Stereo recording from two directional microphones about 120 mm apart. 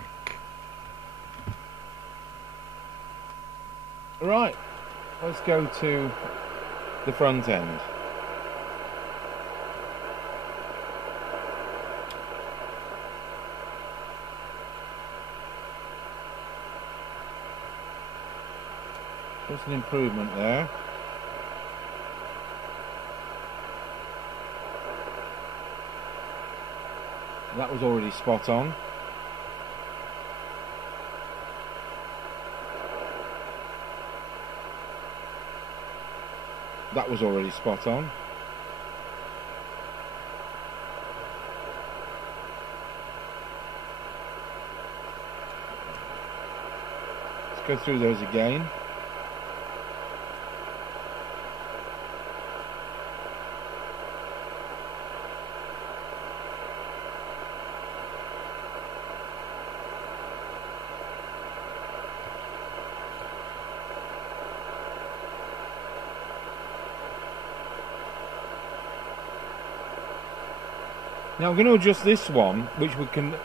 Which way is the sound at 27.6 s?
30° right (ahead or behind).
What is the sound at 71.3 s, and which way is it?
Speech, 30° right (ahead or behind).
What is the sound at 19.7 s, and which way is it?
Speech, 30° right (ahead or behind).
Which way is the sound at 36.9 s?
30° right (ahead or behind).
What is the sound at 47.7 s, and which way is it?
Speech, 30° right (ahead or behind).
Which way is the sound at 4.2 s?
30° right (ahead or behind).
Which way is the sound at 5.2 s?
35° right (ahead or behind).